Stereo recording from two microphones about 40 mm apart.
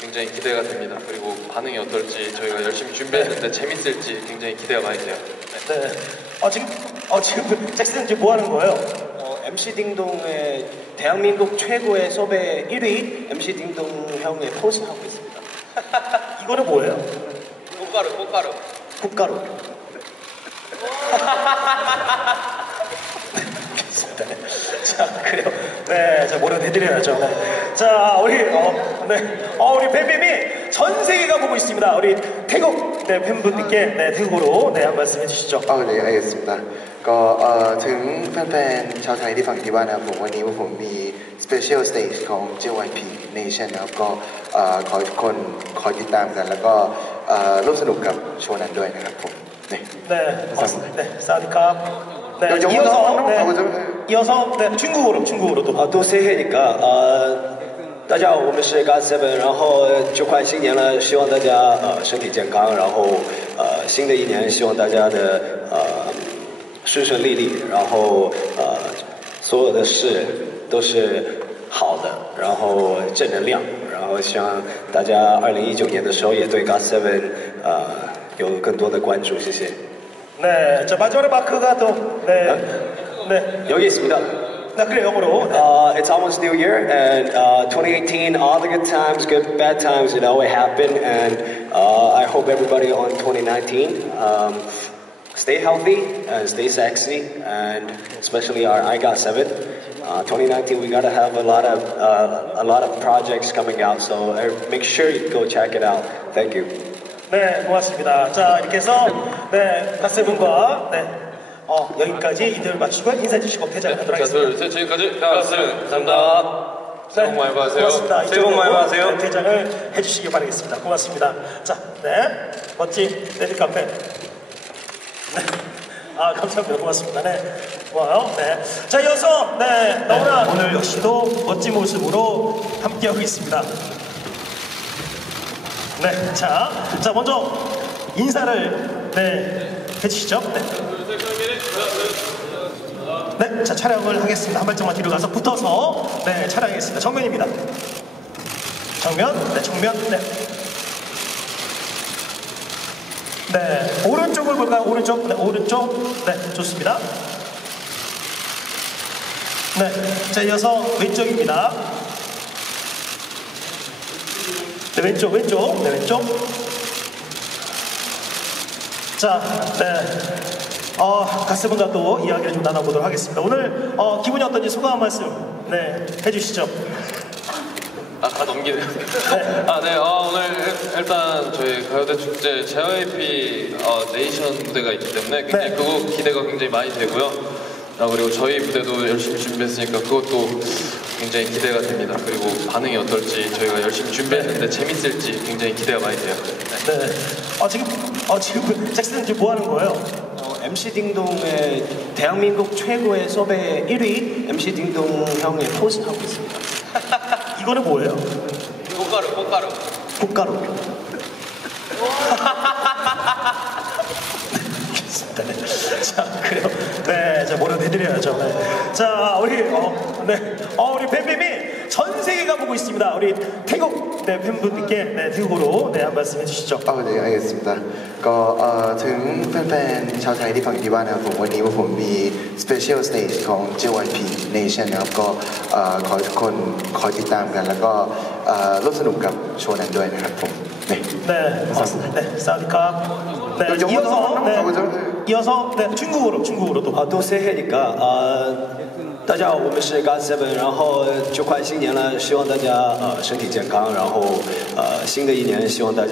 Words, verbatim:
굉장히 기대가 됩니다. 그리고 반응이 어떨지 저희가 열심히 준비했는데 네. 재밌을지 굉장히 기대가 많이 돼요. 네. 네. 어 지금 어 지금 잭슨 지금 뭐 하는 거예요? 어 엠씨 딩동의 대한민국 최고의 섭외 일 위 엠씨 딩동 형의 포즈 하고 있습니다. 이거는 뭐예요? 꽃가루, 꽃가루. 꽃가루. 자, 그래요. 네, 자, 뭐라도 해드려야죠. 네. 자, 우리, 어, 네. 어, 우리 뱀뱀이 전 세계가 보고 있습니다. 우리 태국 네, 팬분들께 네, 태국어로 네, 한 말씀 해주시죠. 아, 네, 알겠습니다. ก็เอ่อถึงแฟนๆชาวไทยที่ฟังที่ว่านะครับผมวันนี้ว่าผมมี Special Stage ของ เจ วาย พี Nation นะครับก็เอ่อขอให้ทุกคนคอยติดตามกันแล้วก็เอ่อร่วมสนุกกับโชว์นั้นด้วยนะครับผม네, 네, 네, 사디캅. 네, 이어서, 네, 이어서, 네, 중국어로, 중국어로 또. 都새해니까呃，大家好，我们是 God Seven， 然后就快新年了，希望大家呃身体健康，然后呃新的一年希望大家的呃顺顺利利，然后呃所有的事都是好的，然后正能量，然后希望大家二零一九年的时候也对 God Seven 呃有更多的关注，谢谢。 네, 자 마지막에 마크가 또 네, 네 여기 있습니다. 나 그래 영어로. Uh, it's almost New Year, and uh, twenty eighteen, all the good times, good bad times, you know, it happened, and uh, I hope everybody on twenty nineteen um, stay healthy and stay sexy, and especially our I Got Seven. Uh, twenty nineteen, we gotta have a lot of uh, a lot of projects coming out, so make sure you go check it out. Thank you. 네, 고맙습니다. 자, 이렇게 해서 네, 갓세븐과 네, 어, 여기까지 인터뷰 마치고 인사해 주시고 퇴장하도록 하겠습니다. 자, 둘, 셋, 지금까지 갓세븐 감사합니다. 새해 복 많이 받으세요. 고맙습니다. 새해 복 많이 받으세요. 네, 퇴장을 해주시기 바라겠습니다. 고맙습니다. 자, 네, 멋진 레드 카페. 네, 아, 감사합니다. 고맙습니다. 네, 고마워요. 네, 자, 이어서 네, 너무나 네, 오늘 역시도 멋진 모습으로 함께하고 있습니다. 네, 자, 자 먼저 인사를 네 해주시죠. 네. 네, 자 촬영을 하겠습니다. 한 발짝만 뒤로 가서 붙어서 네 촬영하겠습니다. 정면입니다. 정면, 네 정면, 네. 네, 오른쪽을 볼까요? 오른쪽, 네 오른쪽, 네 좋습니다. 네, 자 이어서 왼쪽입니다. 네, 왼쪽, 왼쪽, 네, 왼쪽. 자, 네. 어, 갓세븐과 또 이야기를 좀 나눠보도록 하겠습니다. 오늘, 어, 기분이 어떤지 소감 한 말씀, 네, 해주시죠. 아, 다 넘기네요. 네. 아, 네, 어, 오늘 일단 저희 가요대 축제 제이 와이 피 어, 네이션 무대가 있기 때문에 굉장히 네. 그거 기대가 굉장히 많이 되고요. 아, 그리고 저희 무대도 열심히 준비했으니까 그것도 굉장히 기대가 됩니다. 그리고 반응이 어떨지 저희가 열심히 준비했는데 재밌을지 굉장히 기대가 많이 돼요. 네. 네. 어 지금 어 지금 잭슨 지금 뭐 하는 거예요? 어, 엠씨 딩동의 대한민국 최고의 섭외 일 위 엠씨 딩동 형의 포즈 하고 있습니다. 이거는 뭐예요? 꽃가루, 꽃가루. 꽃가루. 자, 그래요. 네, 자, 뭐라도 해드려야죠. 네. 자, 우리, 어, 네. 어, 우리 뱀뱀이 전 세계가 보고 있습니다. 우리 태국 네, 팬분들께 네, 태국어로 네, 한 말씀 해주시죠. 아, 네, 알겠습니다. ก็เอ่อถึงแฟนๆชาวไทยที่ฟังที่ว่านะครับผมวันนี้ว่าผมมี Special Stage ของ เจ วาย พี Nation นะครับก็เอ่อขอให้ทุกคนคอยติดตามกันแล้วก็เอ่อร่วมสนุกกับโชว์นั้นด้วยนะครับผม 네, 네, 네, 사디캅. 네, 이어서, 네, 이어서, 네, 중국어로, 중국어로 또. 啊，都새해니까呃，大家好，我们是 God Seven， 然后就快新年了，希望大家呃身体健康，然后呃新的一年希望大家。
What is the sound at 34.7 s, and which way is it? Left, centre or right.
A man's voice, centre.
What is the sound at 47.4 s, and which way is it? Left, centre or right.
Speech, right.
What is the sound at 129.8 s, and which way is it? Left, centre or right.
A man's voice, centre.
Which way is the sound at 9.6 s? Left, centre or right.
Left.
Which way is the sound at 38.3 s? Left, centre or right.
Left.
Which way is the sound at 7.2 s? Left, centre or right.
Left.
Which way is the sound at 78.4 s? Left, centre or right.
Left.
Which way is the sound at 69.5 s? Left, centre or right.
Left.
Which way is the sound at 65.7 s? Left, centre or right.
Right.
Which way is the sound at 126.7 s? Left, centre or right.
Left.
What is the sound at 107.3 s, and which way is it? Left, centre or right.
A man's voice, left.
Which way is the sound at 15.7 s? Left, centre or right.
Left.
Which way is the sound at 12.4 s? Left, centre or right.
Left.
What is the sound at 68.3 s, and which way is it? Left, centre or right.
Music, right.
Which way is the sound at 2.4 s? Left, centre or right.
Centre.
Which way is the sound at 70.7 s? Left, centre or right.
Left.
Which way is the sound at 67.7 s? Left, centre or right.
Right.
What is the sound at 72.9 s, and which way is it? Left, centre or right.
A man's voice, left.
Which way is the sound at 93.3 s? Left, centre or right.
Left.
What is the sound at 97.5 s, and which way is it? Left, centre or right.
A man's voice, centre.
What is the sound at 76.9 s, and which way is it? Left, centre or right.
A man's voice, centre.